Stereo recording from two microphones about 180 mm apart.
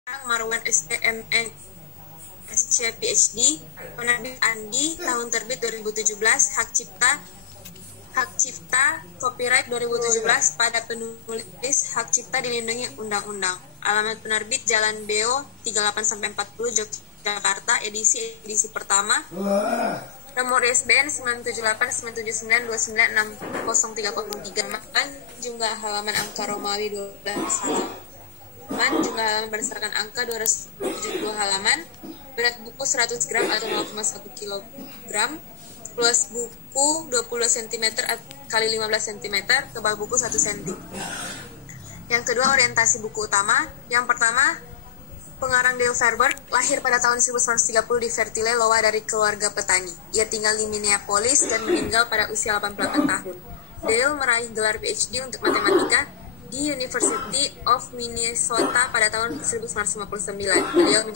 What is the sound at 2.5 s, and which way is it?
A woman's voice, 40° left (ahead or behind).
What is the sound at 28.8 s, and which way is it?
A woman's voice, 35° left (ahead or behind).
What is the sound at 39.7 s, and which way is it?
A woman's voice, 40° left (ahead or behind).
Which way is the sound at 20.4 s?
35° left (ahead or behind).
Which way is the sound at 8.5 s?
40° left (ahead or behind).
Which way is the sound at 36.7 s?
35° left (ahead or behind).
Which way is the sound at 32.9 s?
35° left (ahead or behind).